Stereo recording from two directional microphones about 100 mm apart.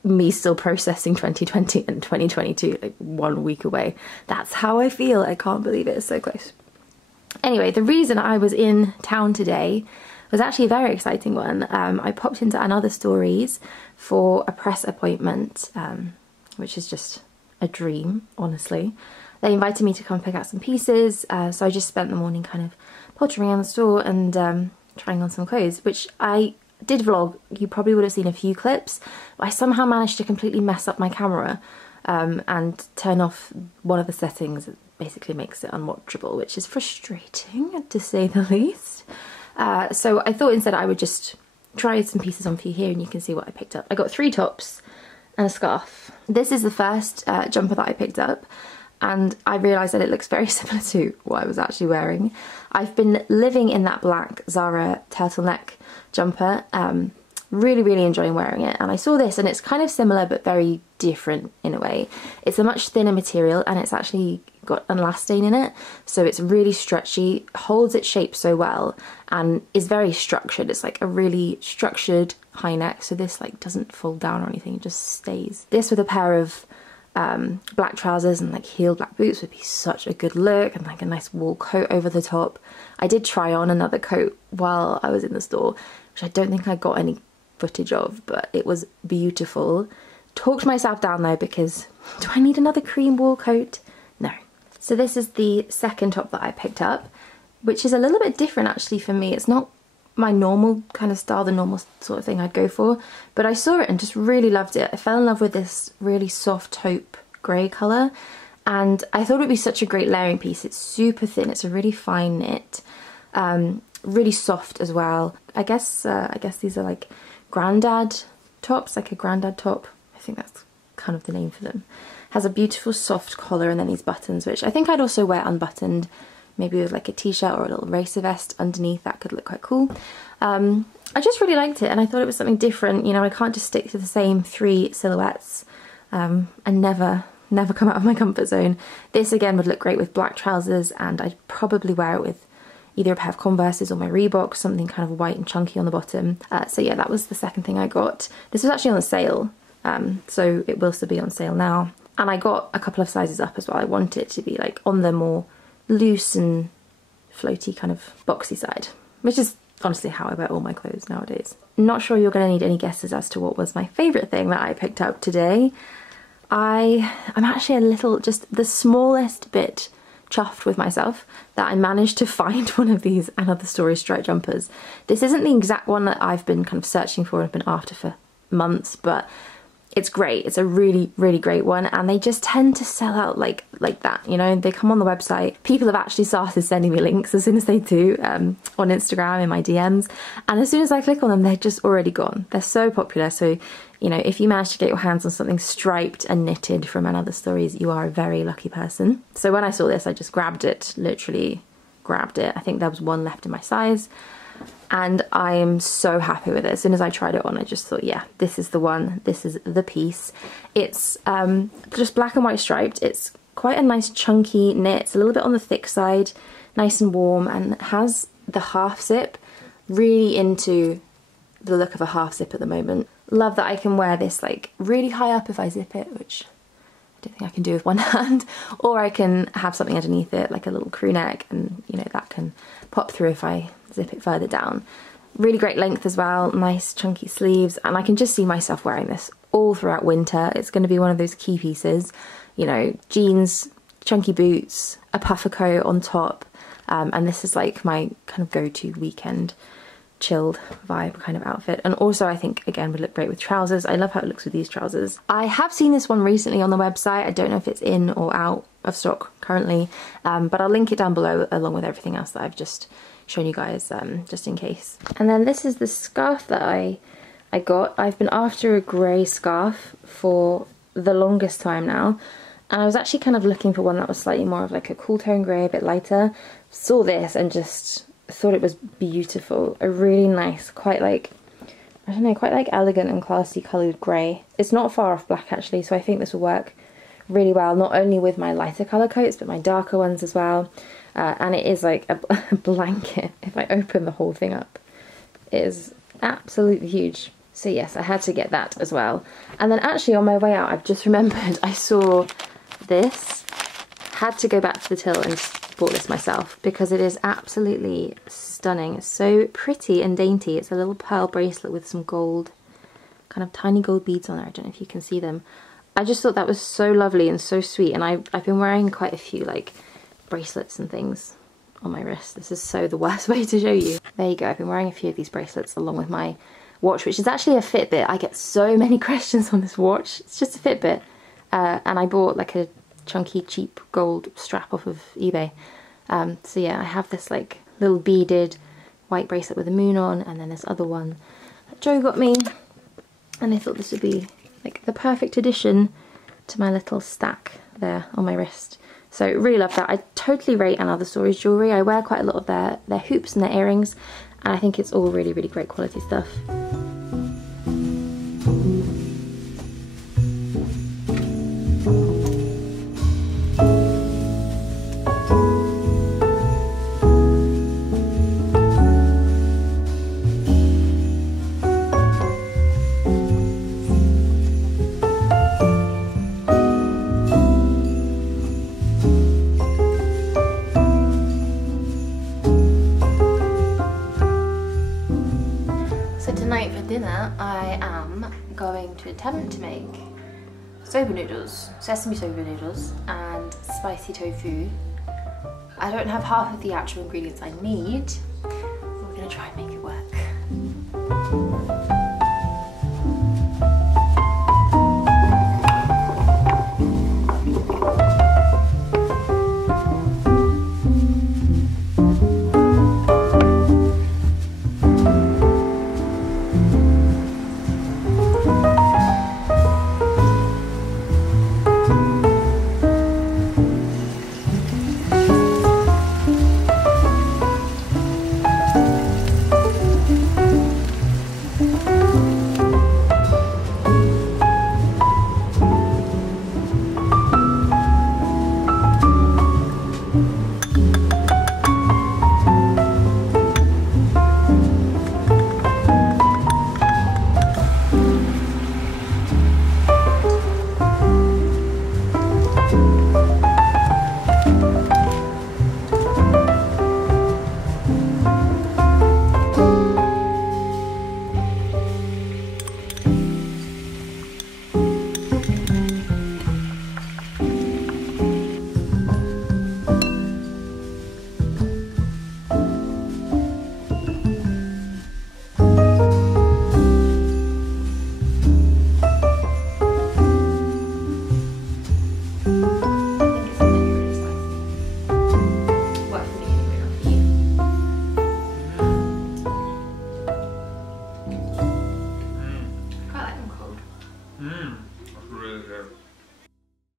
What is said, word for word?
me still processing twenty twenty and twenty twenty-two, like one week away. That's how I feel. I can't believe it. It's so close. Anyway, the reason I was in town today was actually a very exciting one. Um, I popped into Another Stories for a press appointment, um, which is just a dream, honestly. They invited me to come pick out some pieces, uh, so I just spent the morning kind of pottering around the store and um, trying on some clothes, which I did vlog. You probably would have seen a few clips, but I somehow managed to completely mess up my camera um, and turn off one of the settings that basically makes it unwatchable, which is frustrating to say the least. Uh, so I thought instead I would just try some pieces on for you here and you can see what I picked up. I got three tops and a scarf. This is the first uh, jumper that I picked up, and I realised that it looks very similar to what I was actually wearing. I've been living in that black Zara turtleneck jumper, um, really really enjoying wearing it, and I saw this and it's kind of similar but very different in a way. It's a much thinner material and it's actually got elastane in it, so it's really stretchy, holds its shape so well, and is very structured. It's like a really structured high neck, so this like doesn't fold down or anything, it just stays. This with a pair of um, black trousers and like heeled black boots would be such a good look, and like a nice wool coat over the top. I did try on another coat while I was in the store, which I don't think I got any footage of, but it was beautiful. Talked myself down though, because do I need another cream wool coat? No. So this is the second top that I picked up, which is a little bit different actually for me. It's not my normal kind of style, the normal sort of thing I'd go for, but I saw it and just really loved it. I fell in love with this really soft taupe grey colour, and I thought it would be such a great layering piece. It's super thin, it's a really fine knit, um, really soft as well. I guess uh, I guess these are like grandad tops, like a grandad top. I think that's kind of the name for them. Has a beautiful soft collar and then these buttons, which I think I'd also wear unbuttoned, maybe with like a t-shirt or a little racer vest underneath. That could look quite cool. Um, I just really liked it and I thought it was something different. You know, I can't just stick to the same three silhouettes um, and never, never come out of my comfort zone. This again would look great with black trousers, and I'd probably wear it with either a pair of Converses or my Reebok, something kind of white and chunky on the bottom. Uh, so yeah, that was the second thing I got. This was actually on a sale, um, so it will still be on sale now. And I got a couple of sizes up as well. I want it to be like on the more loose and floaty kind of boxy side, which is honestly how I wear all my clothes nowadays. Not sure you're going to need any guesses as to what was my favourite thing that I picked up today. I am actually a little, just the smallest bit chuffed with myself that I managed to find one of these Another Stories striped jumpers. This isn't the exact one that I've been kind of searching for and been after for months, but it's great. It's a really, really great one, and they just tend to sell out like like that, you know. They come on the website. People have actually started sending me links as soon as they do um, on Instagram in my D Ms, and as soon as I click on them, they're just already gone. They're so popular, so you know, if you manage to get your hands on something striped and knitted from Another Stories, you are a very lucky person. So when I saw this, I just grabbed it, literally grabbed it. I think there was one left in my size, and I am so happy with it. As soon as I tried it on, I just thought, yeah, this is the one, this is the piece. It's um, just black and white striped. It's quite a nice chunky knit. It's a little bit on the thick side, nice and warm, and has the half zip. Really into the look of a half zip at the moment. Love that I can wear this like really high up if I zip it, which I don't think I can do with one hand, or I can have something underneath it like a little crew neck, and you know, that can pop through if I zip it further down. Really great length as well, nice chunky sleeves, and I can just see myself wearing this all throughout winter. It's going to be one of those key pieces, you know, jeans, chunky boots, a puffer coat on top, um, and this is like my kind of go-to weekend chilled vibe kind of outfit. And also I think again would look great with trousers. I love how it looks with these trousers. I have seen this one recently on the website. I don't know if it's in or out of stock currently, um, but I'll link it down below along with everything else that I've just shown you guys, um, just in case. And then this is the scarf that I I got. I've been after a grey scarf for the longest time now, and I was actually kind of looking for one that was slightly more of like a cool tone grey, a bit lighter. Saw this and just thought it was beautiful. A really nice, quite like, I don't know, quite like elegant and classy coloured grey. It's not far off black actually, so I think this will work really well, not only with my lighter colour coats but my darker ones as well. Uh, and it is like a, a blanket. If I open the whole thing up, it is absolutely huge. So yes, I had to get that as well. And then actually on my way out, I've just remembered I saw this. Had to go back to the till and bought this myself because it is absolutely stunning. It's so pretty and dainty. It's a little pearl bracelet with some gold, kind of tiny gold beads on there. I don't know if you can see them. I just thought that was so lovely and so sweet, and I, I've been wearing quite a few like bracelets and things on my wrist. This is so the worst way to show you. There you go, I've been wearing a few of these bracelets along with my watch, which is actually a Fitbit. I get so many questions on this watch. It's just a Fitbit. Uh, and I bought like a chunky cheap gold strap off of eBay. Um, so yeah, I have this like little beaded white bracelet with a moon on, and then this other one that Joe got me. And I thought this would be like the perfect addition to my little stack there on my wrist. So really love that. I totally rate Another Stories jewellery. I wear quite a lot of their, their hoops and their earrings, and I think it's all really, really great quality stuff. I am going to attempt to make soba noodles, sesame soba noodles and spicy tofu. I don't have half of the actual ingredients I need, but we're going to try and make it work.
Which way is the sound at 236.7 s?
15° left (ahead or behind).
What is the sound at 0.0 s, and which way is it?
Speech, 30° left (ahead or behind).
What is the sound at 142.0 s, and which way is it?
Speech, 25° left (ahead or behind).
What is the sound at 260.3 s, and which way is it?
Speech, 20° left (ahead or behind).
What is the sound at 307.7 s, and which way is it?
A woman's voice, 5° left (ahead or behind).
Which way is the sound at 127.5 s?
40° left (ahead or behind).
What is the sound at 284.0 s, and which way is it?
Speech, 10° left (ahead or behind).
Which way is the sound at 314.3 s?
30° left (ahead or behind).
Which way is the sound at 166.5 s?
15° left (ahead or behind).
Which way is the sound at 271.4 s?
10° left (ahead or behind).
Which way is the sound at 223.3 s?
15° left (ahead or behind).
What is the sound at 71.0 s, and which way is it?
Speech, 25° left (ahead or behind).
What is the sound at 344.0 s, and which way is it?
A woman's voice, 5° right (ahead or behind).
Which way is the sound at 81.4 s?
35° left (ahead or behind).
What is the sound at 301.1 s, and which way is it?
Speech, 5° left (ahead or behind).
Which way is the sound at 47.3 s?
25° left (ahead or behind).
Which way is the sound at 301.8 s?
5° left (ahead or behind).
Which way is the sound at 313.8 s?
45° left (ahead or behind).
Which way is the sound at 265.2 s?
5° left (ahead or behind).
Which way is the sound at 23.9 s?
20° left (ahead or behind).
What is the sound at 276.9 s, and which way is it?
Speech, 25° left (ahead or behind).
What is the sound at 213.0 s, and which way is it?
Speech, 15° left (ahead or behind).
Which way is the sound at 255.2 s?
35° left (ahead or behind).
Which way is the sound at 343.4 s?
10° left (ahead or behind).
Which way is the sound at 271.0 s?
25° left (ahead or behind).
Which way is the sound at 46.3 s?
15° left (ahead or behind).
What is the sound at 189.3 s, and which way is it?
Speech, 15° left (ahead or behind).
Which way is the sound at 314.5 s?
15° left (ahead or behind).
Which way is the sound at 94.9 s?
15° left (ahead or behind).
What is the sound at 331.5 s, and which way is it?
A woman's voice, 5° right (ahead or behind).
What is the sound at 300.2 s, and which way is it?
Speech, 10° right (ahead or behind).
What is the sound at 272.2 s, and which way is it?
Speech, 40° left (ahead or behind).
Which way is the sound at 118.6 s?
25° left (ahead or behind).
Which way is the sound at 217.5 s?
30° left (ahead or behind).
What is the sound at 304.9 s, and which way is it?
Speech, 5° left (ahead or behind).